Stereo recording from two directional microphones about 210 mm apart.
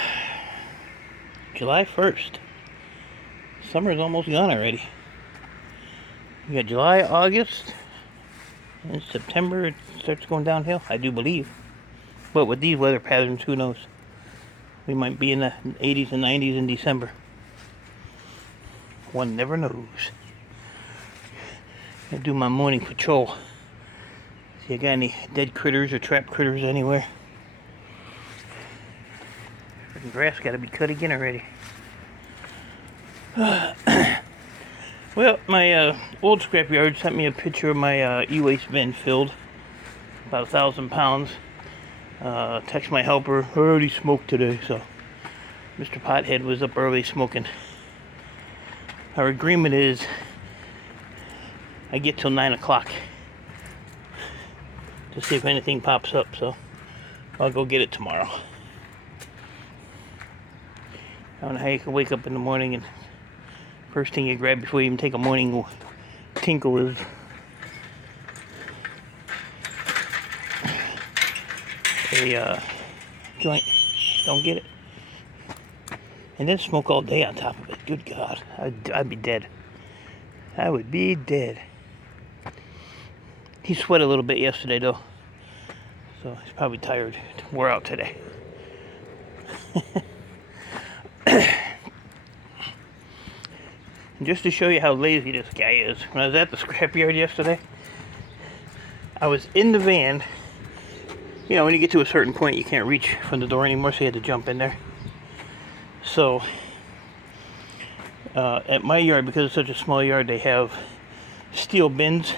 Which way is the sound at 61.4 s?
20° right (ahead or behind).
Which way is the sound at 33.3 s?
30° right (ahead or behind).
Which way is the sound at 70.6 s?
40° right (ahead or behind).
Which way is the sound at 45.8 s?
20° right (ahead or behind).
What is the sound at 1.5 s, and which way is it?
Speech, 30° right (ahead or behind).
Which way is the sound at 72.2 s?
15° right (ahead or behind).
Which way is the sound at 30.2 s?
10° right (ahead or behind).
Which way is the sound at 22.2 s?
20° right (ahead or behind).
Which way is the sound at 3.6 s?
40° right (ahead or behind).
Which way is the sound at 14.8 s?
25° right (ahead or behind).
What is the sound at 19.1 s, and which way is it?
Speech, 15° right (ahead or behind).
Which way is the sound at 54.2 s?
30° right (ahead or behind).